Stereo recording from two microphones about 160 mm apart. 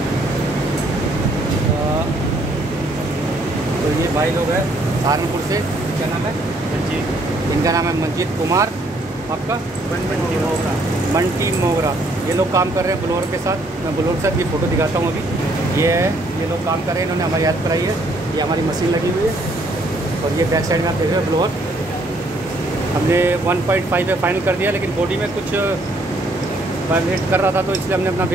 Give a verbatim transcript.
तो ये भाई लोग हैं सहारनपुर से, क्या नाम है? मंजीत। इनका नाम है मंजीत कुमार। आपका? बंटी मोगरा। बंटी मोगरा। ये लोग काम कर रहे हैं ब्लोअर के साथ। मैं ब्लोअर के साथ ये फ़ोटो दिखाता हूँ अभी। ये है, ये लोग काम कर रहे हैं, इन्होंने हमारी हेल्प कराई है। ये हमारी मशीन लगी हुई है और ये बैक साइड में आप देख रहे हो ब्लोअर। हमने वन पॉइंट फाइव पे फाइनल कर दिया, लेकिन बॉडी में कुछ वाइब्रेट कर रहा था तो इसलिए हमने अपना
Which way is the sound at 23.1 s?
15° right (ahead or behind).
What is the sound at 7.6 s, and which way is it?
Speech, 20° right (ahead or behind).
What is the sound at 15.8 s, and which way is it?
Speech, 15° right (ahead or behind).